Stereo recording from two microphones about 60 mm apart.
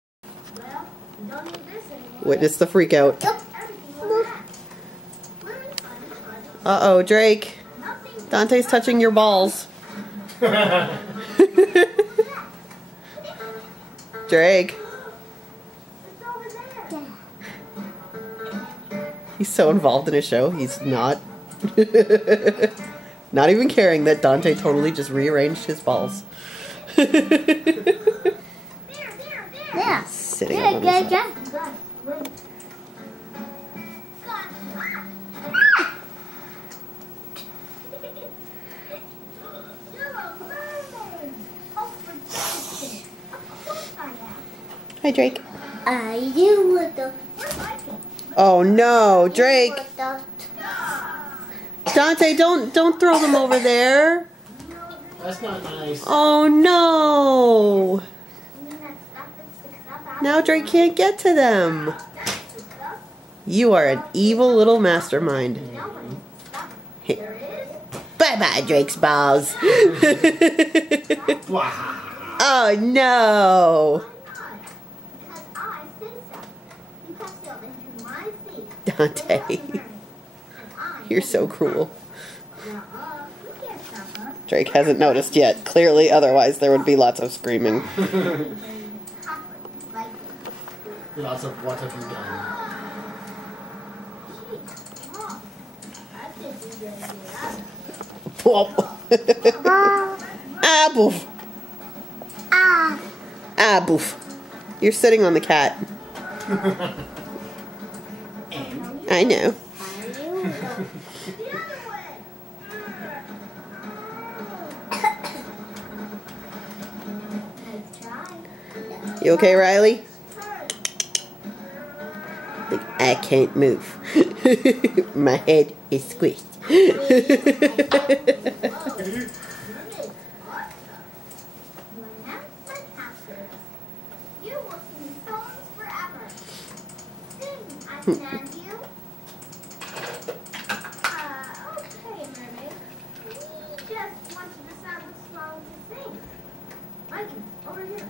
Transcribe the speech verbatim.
Well, we don't need this anymore. Witness the freak out. Yep. Uh-oh, Drake. Dante's touching your balls. Drake. He's so involved in his show, he's not. Not even caring that Dante totally just rearranged his balls. Yeah. Sitting yeah, on yeah, yeah. Hi, Drake. I do want the. Oh no, Drake! Dante, don't don't throw them over there. That's not nice. Oh no! Now Drake can't get to them. You are an evil little mastermind. Bye bye, Drake's balls. Oh no! Dante, you're so cruel. Drake hasn't noticed yet. Clearly, otherwise there would be lots of screaming. Lots of what have you done? Ah, boof. Ah, boof. You're sitting on the cat. I know. You okay, Riley? Like, I can't move. My head is squished. Over here.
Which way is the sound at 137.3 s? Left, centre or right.
Centre.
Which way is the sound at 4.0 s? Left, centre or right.
Centre.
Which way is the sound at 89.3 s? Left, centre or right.
Centre.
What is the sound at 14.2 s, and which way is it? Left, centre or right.
Speech, centre.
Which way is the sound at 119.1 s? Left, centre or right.
Centre.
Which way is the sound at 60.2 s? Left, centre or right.
Centre.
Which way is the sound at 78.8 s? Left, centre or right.
Centre.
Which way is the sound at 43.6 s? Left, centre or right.
Centre.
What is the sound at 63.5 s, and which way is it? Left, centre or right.
Speech, centre.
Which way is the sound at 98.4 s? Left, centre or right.
Centre.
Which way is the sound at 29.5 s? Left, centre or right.
Centre.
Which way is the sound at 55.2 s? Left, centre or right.
Centre.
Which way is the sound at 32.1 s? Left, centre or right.
Right.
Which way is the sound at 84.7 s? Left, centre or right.
Centre.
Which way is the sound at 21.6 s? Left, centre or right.
Centre.